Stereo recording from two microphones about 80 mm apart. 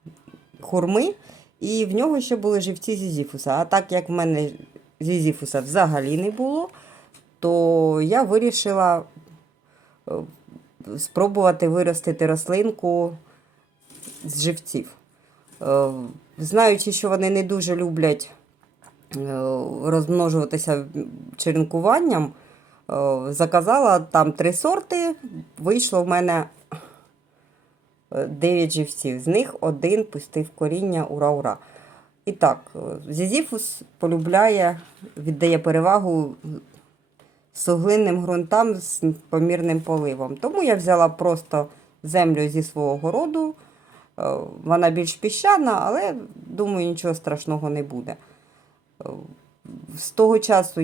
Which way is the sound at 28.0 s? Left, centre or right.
Right.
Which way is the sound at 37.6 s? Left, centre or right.
Right.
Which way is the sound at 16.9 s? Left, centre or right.
Right.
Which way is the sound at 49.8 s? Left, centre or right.
Right.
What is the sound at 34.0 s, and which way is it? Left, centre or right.
Speech, right.